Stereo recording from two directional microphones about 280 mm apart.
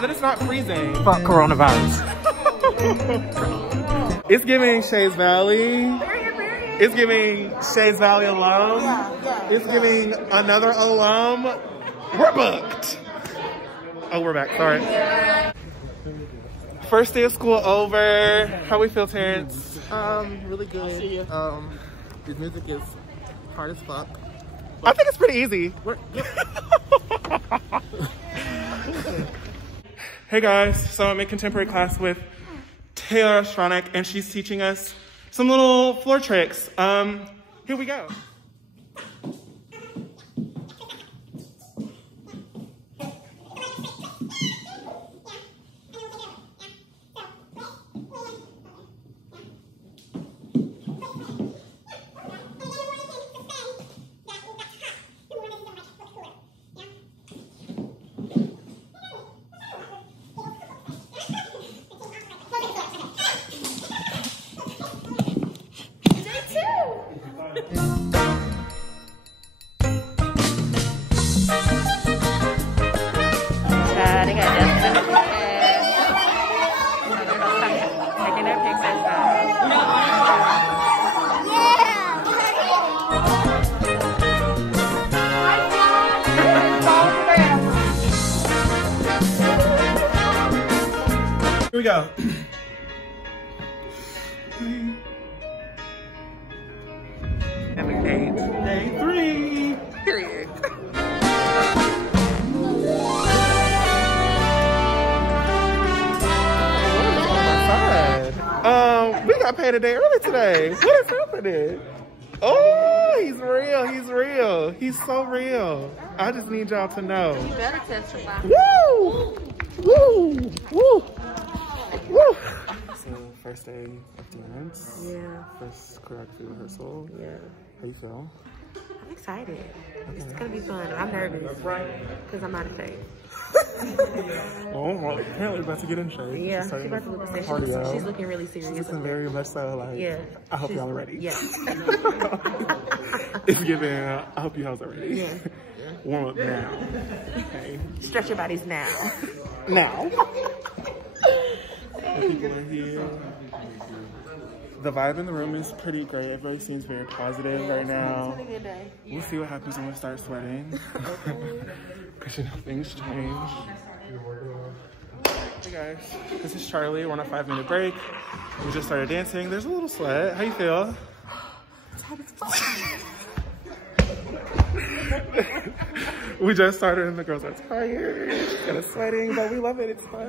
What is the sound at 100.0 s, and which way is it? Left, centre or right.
Music, centre.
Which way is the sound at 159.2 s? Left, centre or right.
Centre.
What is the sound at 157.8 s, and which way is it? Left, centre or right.
A man's voice, left.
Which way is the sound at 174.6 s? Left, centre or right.
Centre.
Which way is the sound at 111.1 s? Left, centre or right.
Centre.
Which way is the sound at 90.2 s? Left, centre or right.
Centre.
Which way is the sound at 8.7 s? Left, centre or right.
Centre.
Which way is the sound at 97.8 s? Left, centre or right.
Centre.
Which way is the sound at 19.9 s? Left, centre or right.
Centre.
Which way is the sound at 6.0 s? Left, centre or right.
Centre.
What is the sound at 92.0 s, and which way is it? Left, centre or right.
A woman's voice, centre.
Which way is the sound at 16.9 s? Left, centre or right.
Centre.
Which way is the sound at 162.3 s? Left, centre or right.
Centre.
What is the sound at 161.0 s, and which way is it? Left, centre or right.
A man's voice, centre.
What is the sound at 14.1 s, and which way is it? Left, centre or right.
Speech, centre.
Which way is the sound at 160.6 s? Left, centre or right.
Centre.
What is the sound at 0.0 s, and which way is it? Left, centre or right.
Speech, centre.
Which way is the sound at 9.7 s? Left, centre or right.
Centre.